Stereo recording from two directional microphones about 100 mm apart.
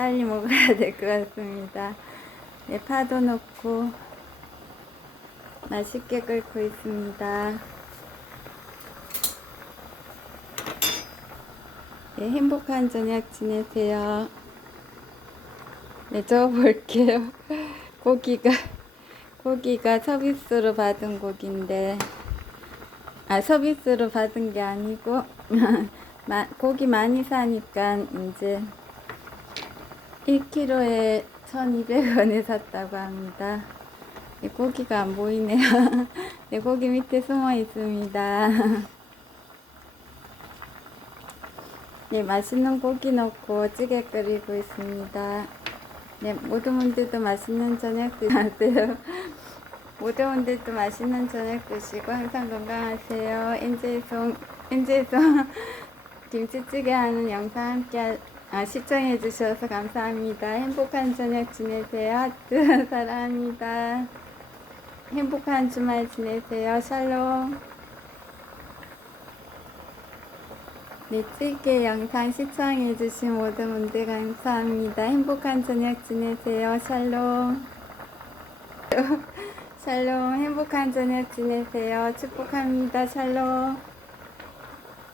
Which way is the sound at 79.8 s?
25° left (ahead or behind).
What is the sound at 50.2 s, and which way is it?
Speech, 10° left (ahead or behind).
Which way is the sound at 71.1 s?
25° left (ahead or behind).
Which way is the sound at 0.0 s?
15° left (ahead or behind).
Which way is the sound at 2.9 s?
25° left (ahead or behind).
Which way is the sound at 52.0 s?
10° left (ahead or behind).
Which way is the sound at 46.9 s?
20° left (ahead or behind).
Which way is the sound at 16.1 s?
5° right (ahead or behind).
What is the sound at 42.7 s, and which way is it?
Speech, 25° left (ahead or behind).